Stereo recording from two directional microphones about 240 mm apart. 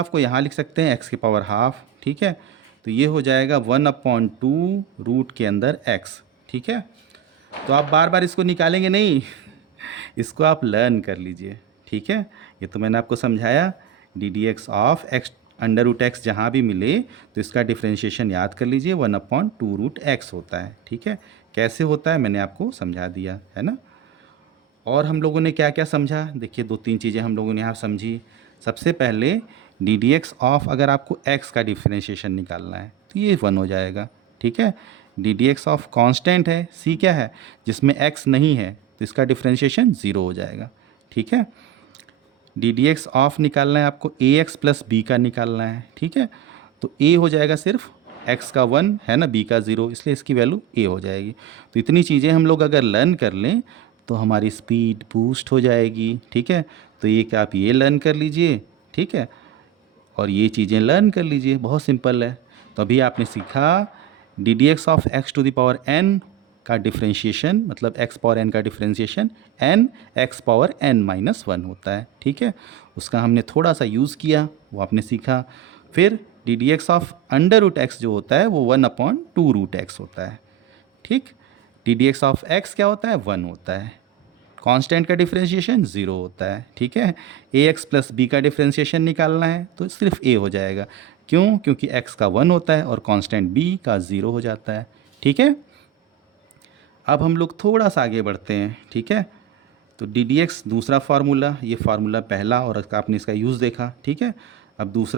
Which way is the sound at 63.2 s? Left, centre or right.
Right.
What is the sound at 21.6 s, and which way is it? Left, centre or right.
Speech, right.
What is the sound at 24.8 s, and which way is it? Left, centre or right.
Speech, right.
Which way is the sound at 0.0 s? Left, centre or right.
Right.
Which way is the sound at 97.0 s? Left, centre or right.
Right.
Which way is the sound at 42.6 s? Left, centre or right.
Right.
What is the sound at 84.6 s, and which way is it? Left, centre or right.
Speech, right.